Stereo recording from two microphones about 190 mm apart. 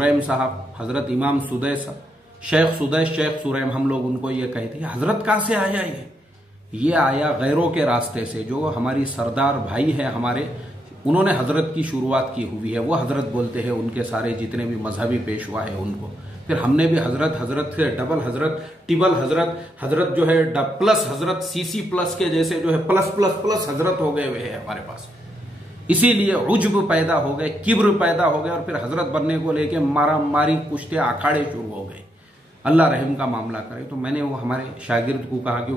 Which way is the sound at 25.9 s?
10° right (ahead or behind).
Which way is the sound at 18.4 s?
5° right (ahead or behind).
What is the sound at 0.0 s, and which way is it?
A man's voice, 5° right (ahead or behind).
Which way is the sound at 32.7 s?
5° right (ahead or behind).